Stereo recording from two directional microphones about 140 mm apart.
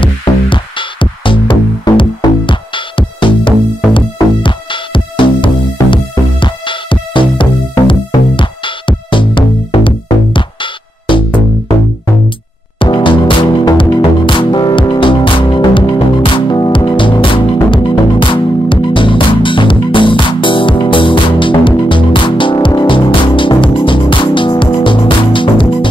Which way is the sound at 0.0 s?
35° left (ahead or behind).